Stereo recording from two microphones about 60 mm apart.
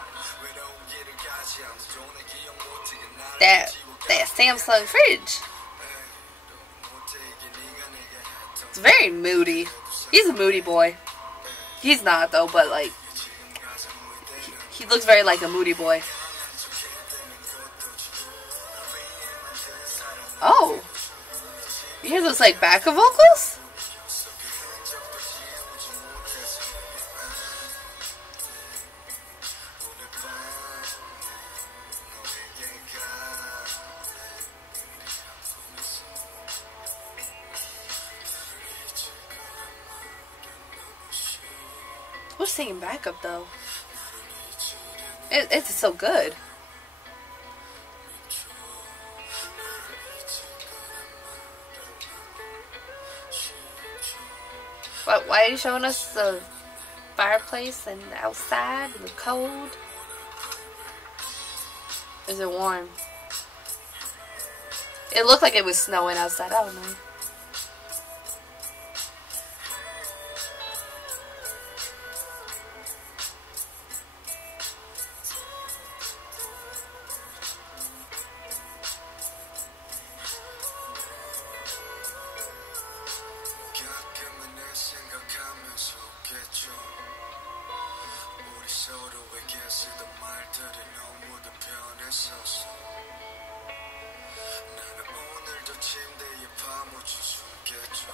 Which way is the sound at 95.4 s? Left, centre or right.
Right.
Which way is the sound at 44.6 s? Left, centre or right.
Right.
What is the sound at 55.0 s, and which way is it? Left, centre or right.
A woman's voice, centre.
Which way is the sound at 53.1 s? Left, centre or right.
Right.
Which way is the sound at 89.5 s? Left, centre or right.
Right.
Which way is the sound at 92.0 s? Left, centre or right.
Right.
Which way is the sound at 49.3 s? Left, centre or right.
Right.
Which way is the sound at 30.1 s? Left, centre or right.
Right.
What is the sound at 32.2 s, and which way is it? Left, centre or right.
Music, right.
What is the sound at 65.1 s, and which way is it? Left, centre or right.
A woman's voice, centre.